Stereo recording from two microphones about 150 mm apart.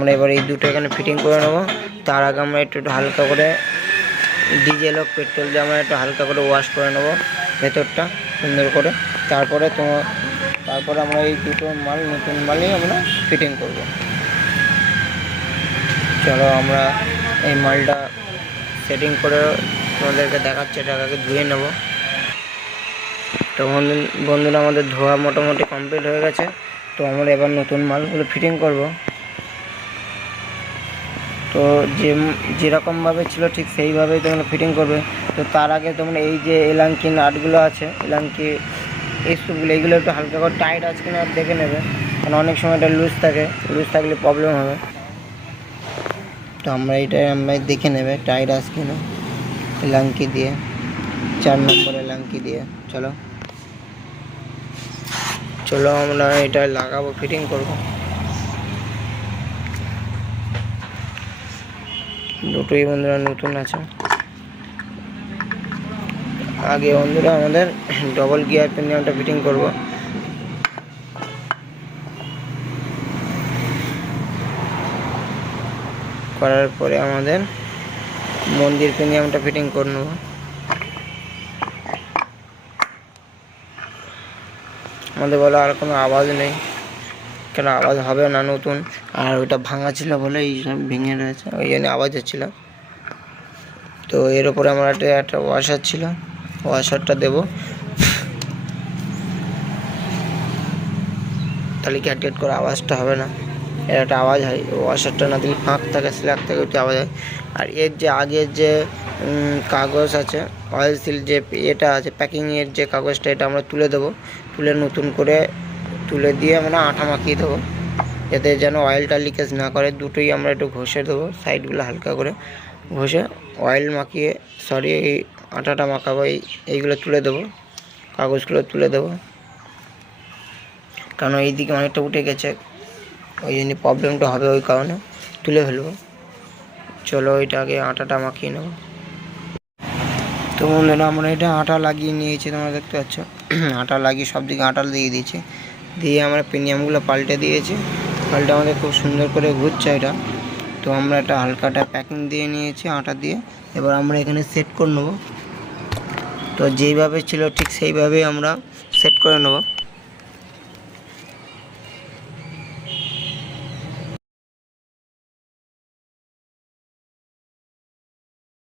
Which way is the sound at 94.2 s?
35° left (ahead or behind).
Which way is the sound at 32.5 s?
15° left (ahead or behind).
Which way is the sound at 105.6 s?
20° left (ahead or behind).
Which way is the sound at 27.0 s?
5° right (ahead or behind).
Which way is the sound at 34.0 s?
5° right (ahead or behind).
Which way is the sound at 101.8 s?
10° left (ahead or behind).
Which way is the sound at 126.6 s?
5° left (ahead or behind).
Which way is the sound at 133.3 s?
25° left (ahead or behind).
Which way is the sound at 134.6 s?
20° left (ahead or behind).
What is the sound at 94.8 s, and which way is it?
Speech, 15° left (ahead or behind).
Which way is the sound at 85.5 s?
10° left (ahead or behind).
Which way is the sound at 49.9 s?
5° right (ahead or behind).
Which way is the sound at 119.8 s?
10° left (ahead or behind).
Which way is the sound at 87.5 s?
5° left (ahead or behind).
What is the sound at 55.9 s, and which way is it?
Speech, 15° left (ahead or behind).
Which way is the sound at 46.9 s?
5° right (ahead or behind).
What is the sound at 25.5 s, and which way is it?
Speech, 15° left (ahead or behind).